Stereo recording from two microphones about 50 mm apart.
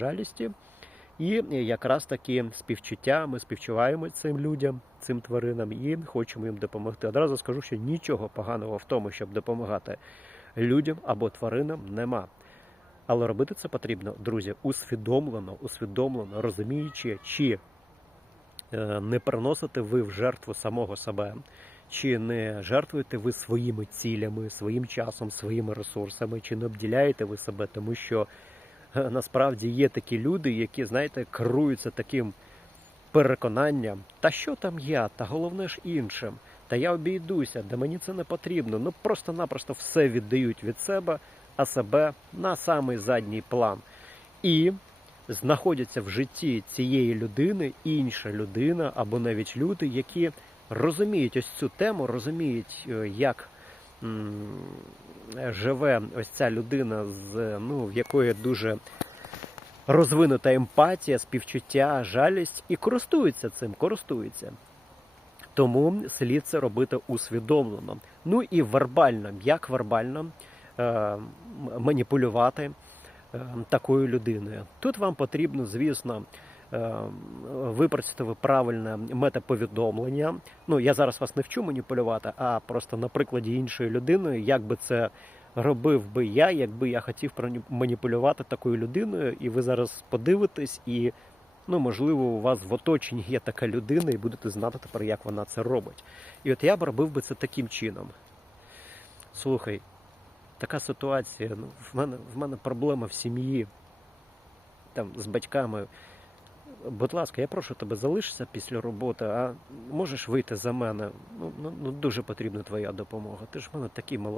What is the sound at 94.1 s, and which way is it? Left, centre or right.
Speech, right.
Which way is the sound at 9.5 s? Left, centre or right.
Right.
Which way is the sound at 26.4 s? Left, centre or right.
Right.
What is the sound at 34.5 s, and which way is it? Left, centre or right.
Speech, right.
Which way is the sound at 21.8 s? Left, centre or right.
Right.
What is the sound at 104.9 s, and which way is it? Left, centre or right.
Speech, right.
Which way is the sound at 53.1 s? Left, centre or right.
Right.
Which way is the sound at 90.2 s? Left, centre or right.
Centre.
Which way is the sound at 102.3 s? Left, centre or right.
Right.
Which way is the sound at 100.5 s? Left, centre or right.
Right.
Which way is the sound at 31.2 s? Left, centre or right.
Right.